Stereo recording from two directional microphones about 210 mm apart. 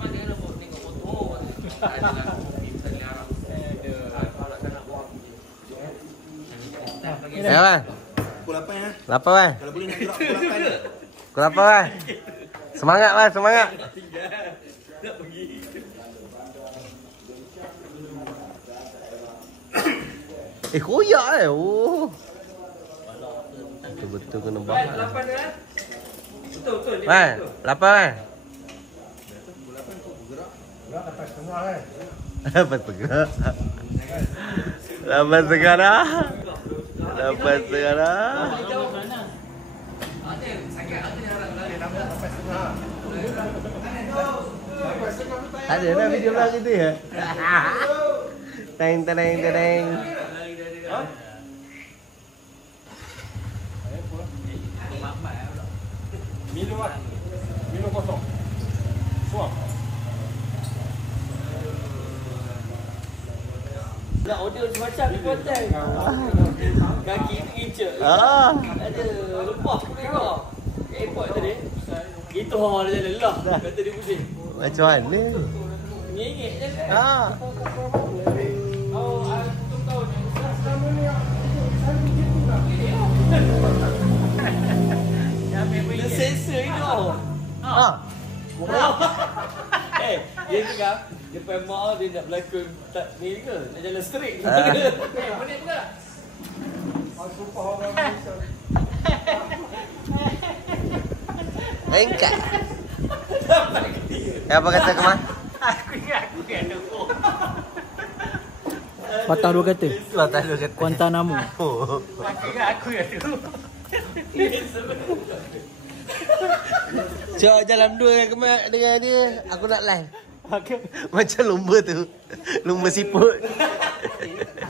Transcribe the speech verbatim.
Dia nak buat tengok motor dengan Vincent Liara. Kalau nak buat ya bang. Pukul lapan ya. lapan bang. Kalau boleh nak gerak pukul lapan. Pukul lapan bang. Semangat bang, semangat. Tak pergi. Eh koyak eh. Oh. Betul-betul kena bahas. lapan eh. Betul betul ni. Bang, lapan bang. Pukul lapan kau bergerak. Gerak atas tengah kan. Apa bergerak? lapan setengah dah. lapan setengah dah. Ada sakit ada harap dah lapan setengah. Ada dah video vlog itu ya. Teng teng teng. Milo kan? Milo kosong. Suap. Nak order macam ni konten. Kaki tu injek. Ah. Ada lepas aku tengok. Airport tadi. Gitu ha dia lelah. Kata dia pusing. Macam mana? Ngengek je kan. Ha. Oh, aku tahu ni. Sama ni selalu gitu lah. Dia sensor itu. Ha. Eh, dia cakap depan mak dia nak berlakon tak ni ke? Nak jalan straight ke? Eh, boleh tak? Aku faham orang Malaysia. Engkau. Apa kata kemah? Aku ingat aku yang dukung. Patah dua kata. Patah dua kata. Guantanamo. Oh. Aku ingat aku yang dukung. Cok jalan dua dengan dengan dia. Aku nak live. Macam lomba tu. Lomba siput.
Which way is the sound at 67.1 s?
Centre (ahead or behind).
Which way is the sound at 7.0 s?
25° left (ahead or behind).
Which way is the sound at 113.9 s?
30° right (ahead or behind).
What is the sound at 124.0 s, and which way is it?
Chuckle, 5° right (ahead or behind).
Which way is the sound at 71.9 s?
Centre (ahead or behind).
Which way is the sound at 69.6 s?
Centre (ahead or behind).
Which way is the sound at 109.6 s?
30° left (ahead or behind).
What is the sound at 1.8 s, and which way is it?
Speech, 55° left (ahead or behind).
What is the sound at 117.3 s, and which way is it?
Speech, 35° right (ahead or behind).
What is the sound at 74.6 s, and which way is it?
Speech, 15° right (ahead or behind).